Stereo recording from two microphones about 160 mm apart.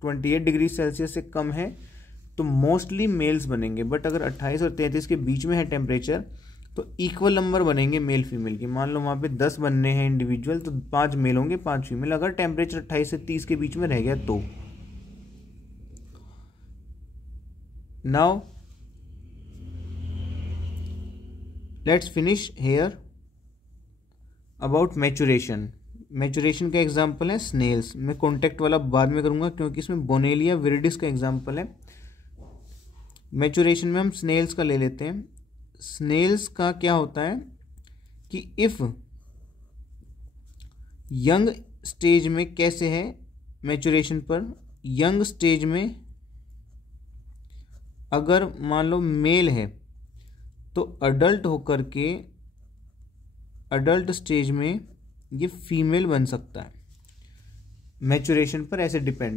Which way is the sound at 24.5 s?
20° left (ahead or behind).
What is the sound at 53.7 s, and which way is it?
Speech, 30° left (ahead or behind).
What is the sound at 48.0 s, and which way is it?
Speech, 30° left (ahead or behind).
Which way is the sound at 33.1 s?
30° left (ahead or behind).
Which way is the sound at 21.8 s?
30° left (ahead or behind).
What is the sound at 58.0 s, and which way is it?
Speech, 20° left (ahead or behind).